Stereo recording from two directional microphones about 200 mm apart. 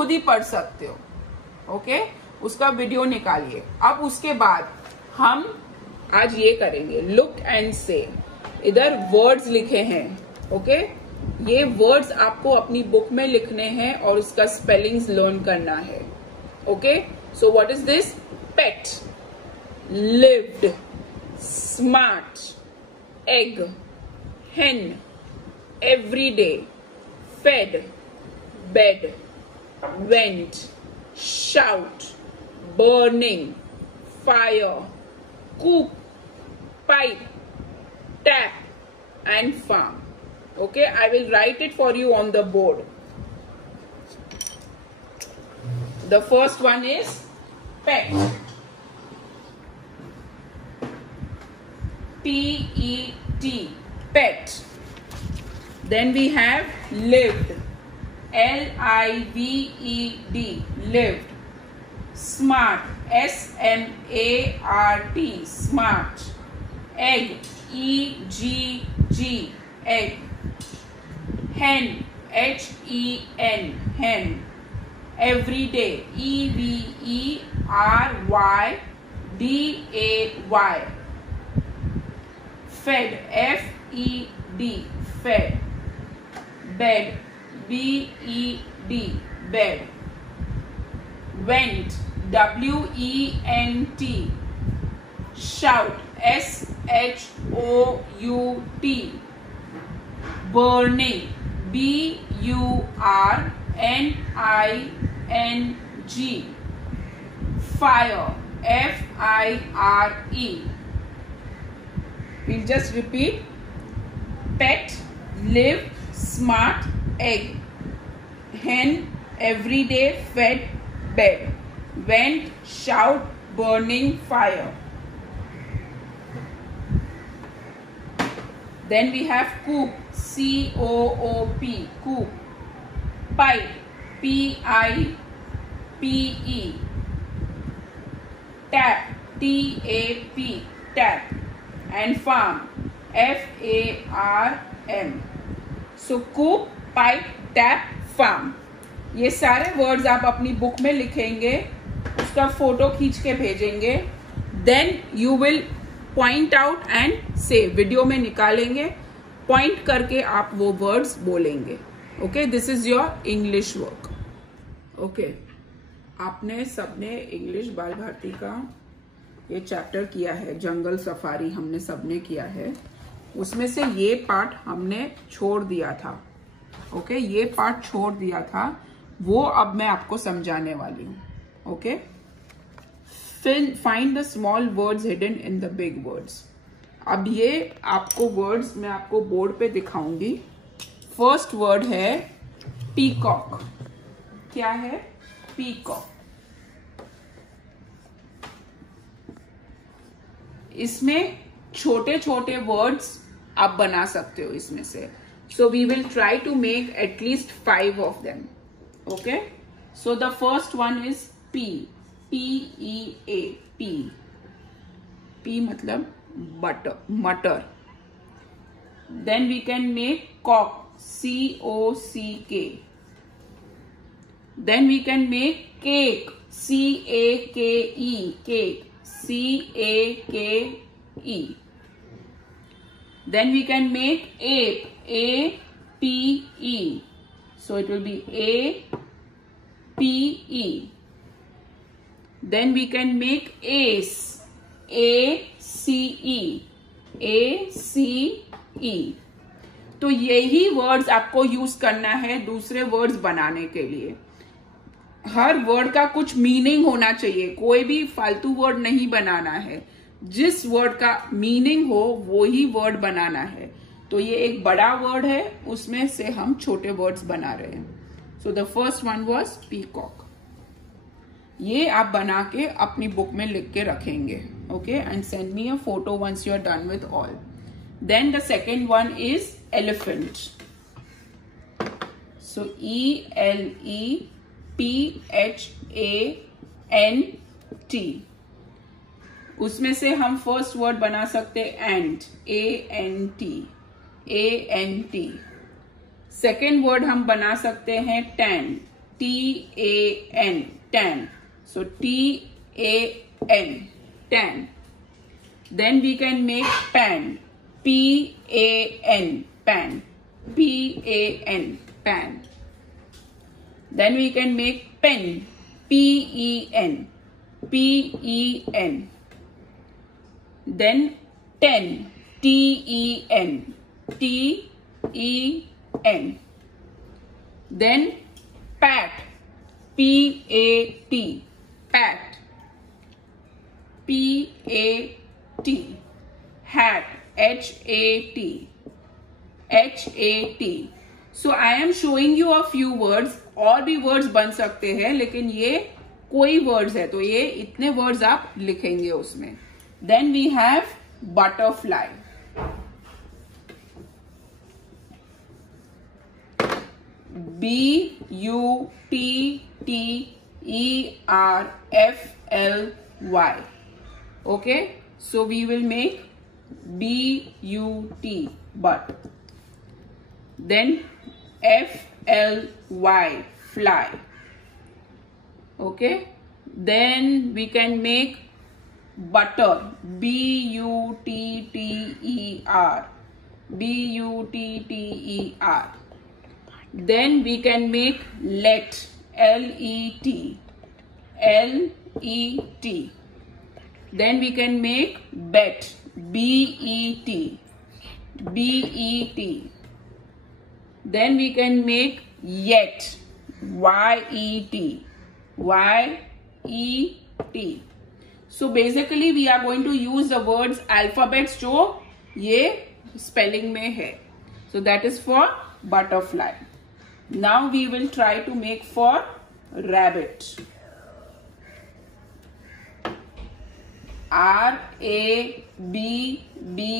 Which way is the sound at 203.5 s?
50° left (ahead or behind).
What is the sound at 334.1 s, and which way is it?
A woman's voice, 50° left (ahead or behind).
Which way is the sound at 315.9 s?
Centre (ahead or behind).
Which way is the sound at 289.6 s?
45° left (ahead or behind).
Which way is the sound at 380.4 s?
Centre (ahead or behind).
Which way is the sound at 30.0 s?
50° left (ahead or behind).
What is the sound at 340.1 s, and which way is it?
A woman's voice, 50° left (ahead or behind).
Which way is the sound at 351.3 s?
40° left (ahead or behind).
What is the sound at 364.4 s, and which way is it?
A woman's voice, 50° left (ahead or behind).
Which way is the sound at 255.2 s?
Centre (ahead or behind).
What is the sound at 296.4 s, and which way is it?
A woman's voice, 55° left (ahead or behind).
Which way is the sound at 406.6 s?
40° left (ahead or behind).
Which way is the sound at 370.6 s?
50° left (ahead or behind).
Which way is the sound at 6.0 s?
50° left (ahead or behind).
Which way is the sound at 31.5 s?
45° left (ahead or behind).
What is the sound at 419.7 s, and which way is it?
A man's voice, 35° left (ahead or behind).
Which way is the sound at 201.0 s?
45° left (ahead or behind).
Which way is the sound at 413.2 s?
45° left (ahead or behind).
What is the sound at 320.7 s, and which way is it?
Speech, 50° left (ahead or behind).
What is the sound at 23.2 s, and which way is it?
Speech, 50° left (ahead or behind).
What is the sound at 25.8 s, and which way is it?
A woman's voice, 50° left (ahead or behind).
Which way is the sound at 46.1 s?
35° left (ahead or behind).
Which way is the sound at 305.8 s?
50° left (ahead or behind).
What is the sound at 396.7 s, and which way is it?
A woman's voice, centre (ahead or behind).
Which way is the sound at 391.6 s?
Centre (ahead or behind).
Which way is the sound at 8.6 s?
50° left (ahead or behind).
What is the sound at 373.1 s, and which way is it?
A woman's voice, centre (ahead or behind).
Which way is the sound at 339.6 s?
50° left (ahead or behind).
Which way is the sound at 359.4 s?
Centre (ahead or behind).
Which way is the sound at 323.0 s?
Centre (ahead or behind).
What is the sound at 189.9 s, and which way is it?
A woman's voice, centre (ahead or behind).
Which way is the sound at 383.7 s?
50° left (ahead or behind).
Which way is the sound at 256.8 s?
45° left (ahead or behind).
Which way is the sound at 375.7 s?
55° left (ahead or behind).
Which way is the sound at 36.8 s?
45° left (ahead or behind).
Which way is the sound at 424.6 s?
Centre (ahead or behind).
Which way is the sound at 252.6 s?
50° left (ahead or behind).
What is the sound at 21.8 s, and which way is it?
Speech, 45° left (ahead or behind).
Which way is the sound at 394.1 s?
55° left (ahead or behind).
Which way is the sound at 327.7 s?
55° left (ahead or behind).